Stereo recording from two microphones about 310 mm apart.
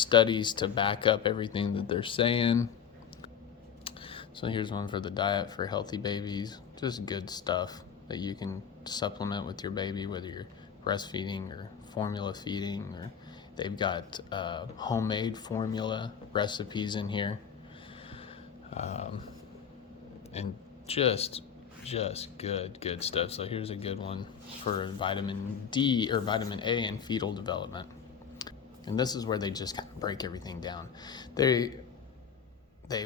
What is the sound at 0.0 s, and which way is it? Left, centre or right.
Speech, centre.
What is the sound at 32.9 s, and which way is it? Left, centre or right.
Speech, centre.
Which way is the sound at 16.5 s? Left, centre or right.
Centre.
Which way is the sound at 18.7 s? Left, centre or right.
Left.